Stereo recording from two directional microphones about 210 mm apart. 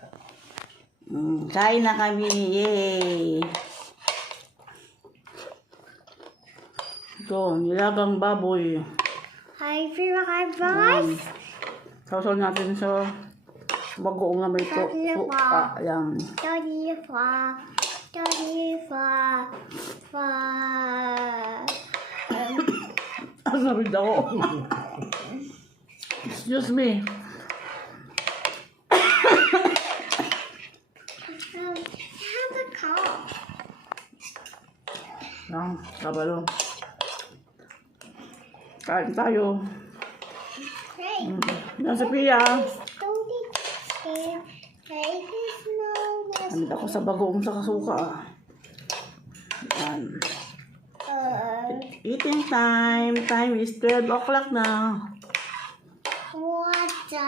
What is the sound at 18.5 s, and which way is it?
Hands, 20° right (ahead or behind).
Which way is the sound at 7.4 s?
20° left (ahead or behind).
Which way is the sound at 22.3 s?
20° left (ahead or behind).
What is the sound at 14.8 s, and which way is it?
A child's voice, 15° right (ahead or behind).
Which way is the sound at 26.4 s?
20° left (ahead or behind).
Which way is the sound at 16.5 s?
15° right (ahead or behind).